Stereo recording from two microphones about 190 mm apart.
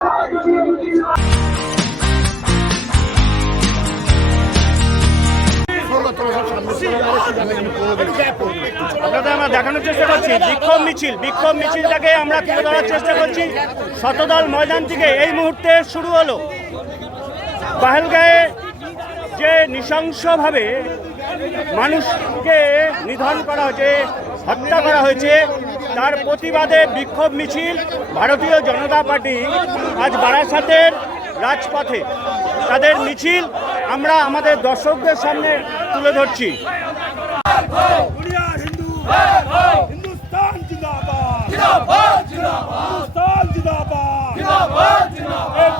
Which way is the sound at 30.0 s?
5° right (ahead or behind).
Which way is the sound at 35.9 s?
Centre (ahead or behind).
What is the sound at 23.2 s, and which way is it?
A man's voice, 5° left (ahead or behind).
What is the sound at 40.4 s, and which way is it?
Music, 40° left (ahead or behind).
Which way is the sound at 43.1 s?
35° left (ahead or behind).